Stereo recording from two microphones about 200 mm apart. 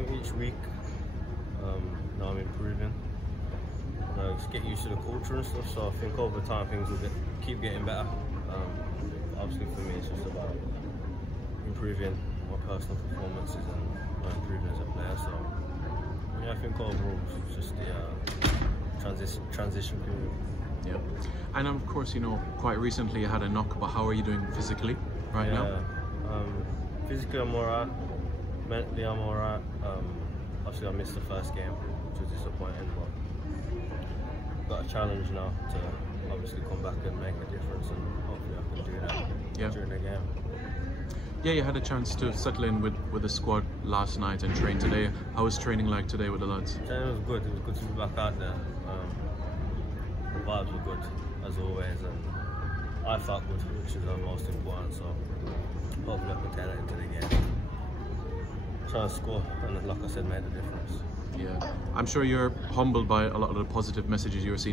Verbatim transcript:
Each week, um, now I'm improving. You know, just get used to the culture and stuff. So I think over time things will get, keep getting better. Um, obviously for me, it's just about improving my personal performances and my improvement as a player. So yeah, I think overall it's just the uh, transition transition period. Yeah, and of course, you know, quite recently you had a knock, but how are you doing physically right yeah, now? Um, physically I'm alright, mentally I'm alright. Um, obviously I missed the first game, which was disappointing, but got a challenge now to obviously come back and make a difference, and hopefully I can do that yeah. during the game. Yeah, you had a chance to settle in with, with the squad last night and train today. How was training like today with the lads? Training was good, it was good to be back out there. Um, the vibes were good, as always, and I felt good, which is the most important, so hopefully I can take that into the game. Try and score, and like I said, make the difference. Yeah, I'm sure you're humbled by a lot of the positive messages you're seeing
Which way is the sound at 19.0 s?
Centre (ahead or behind).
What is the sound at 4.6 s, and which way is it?
Speech, 30° left (ahead or behind).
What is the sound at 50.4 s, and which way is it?
Speech, 5° left (ahead or behind).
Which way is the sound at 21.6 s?
Centre (ahead or behind).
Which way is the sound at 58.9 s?
5° left (ahead or behind).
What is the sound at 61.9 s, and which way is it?
Speech, centre (ahead or behind).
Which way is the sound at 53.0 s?
10° left (ahead or behind).